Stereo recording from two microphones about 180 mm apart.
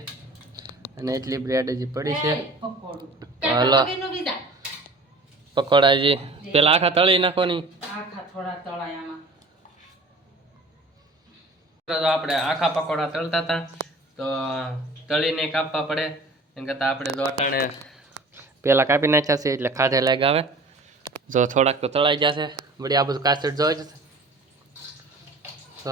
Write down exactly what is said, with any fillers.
અને એટલી બ્રેડ હજી પડી છે. હાલો પકોડા હજી પેલા આખા તળી નાખો ની. આખા થોડા તળાયામાં તો આપણે આખા પકોડા તળતા હતા તો તળીને કાપવા પડે એમ કરતાં આપણે જો અટાણે પેલા કાપી નાખ્યા છે એટલે ખાધે લાગ આવે. જો થોડાક તો તળાઈ જશે. વળી આ બધું કાચડ જોઈ જશે.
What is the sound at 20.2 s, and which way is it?
Speech, 35° right (ahead or behind).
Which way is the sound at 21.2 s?
45° right (ahead or behind).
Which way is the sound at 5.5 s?
25° right (ahead or behind).